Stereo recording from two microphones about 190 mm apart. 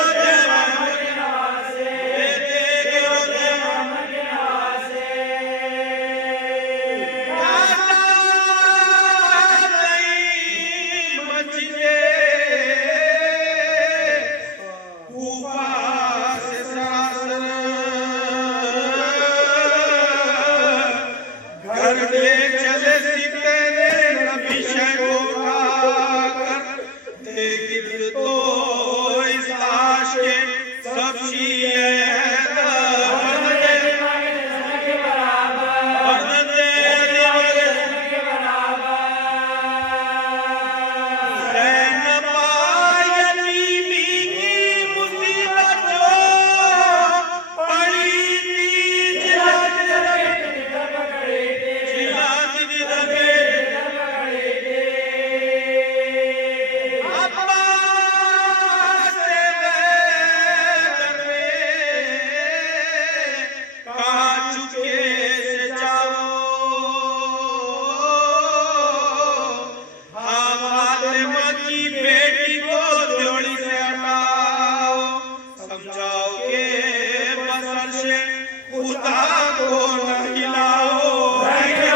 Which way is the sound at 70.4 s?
45° left (ahead or behind).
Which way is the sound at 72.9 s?
45° left (ahead or behind).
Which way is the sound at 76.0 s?
45° left (ahead or behind).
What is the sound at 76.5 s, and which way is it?
Chant, 45° left (ahead or behind).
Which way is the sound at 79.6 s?
40° left (ahead or behind).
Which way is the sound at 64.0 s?
40° left (ahead or behind).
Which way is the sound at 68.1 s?
40° left (ahead or behind).